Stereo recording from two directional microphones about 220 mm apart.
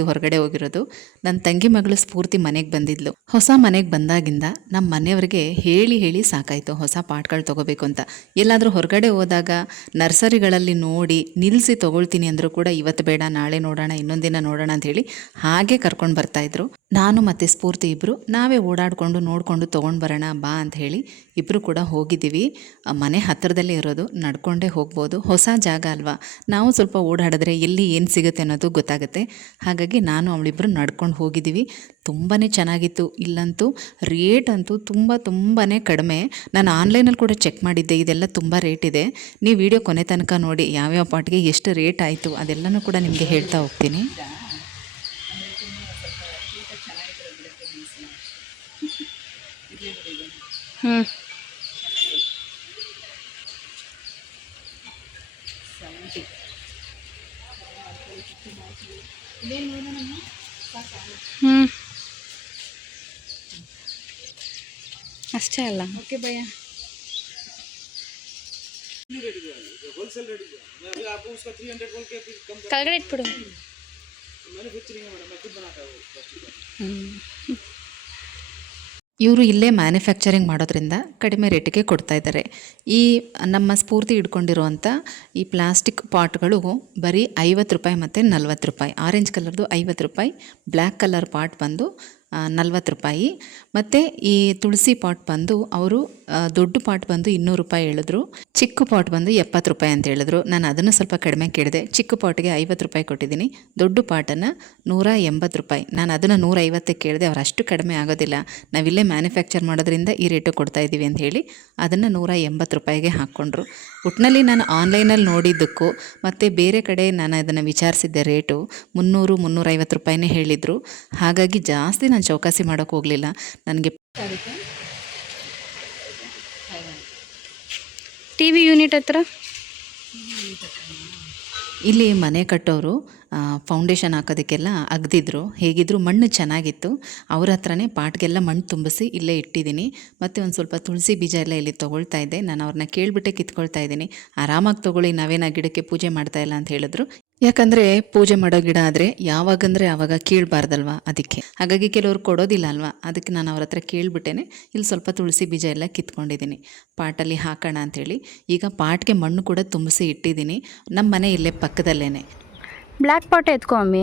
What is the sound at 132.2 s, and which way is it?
A woman's voice, 50° right (ahead or behind).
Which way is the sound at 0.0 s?
50° right (ahead or behind).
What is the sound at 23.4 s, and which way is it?
Speech, 50° right (ahead or behind).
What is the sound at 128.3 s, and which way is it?
Speech, 5° right (ahead or behind).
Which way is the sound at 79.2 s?
40° right (ahead or behind).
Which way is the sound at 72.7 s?
Centre (ahead or behind).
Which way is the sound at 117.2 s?
50° right (ahead or behind).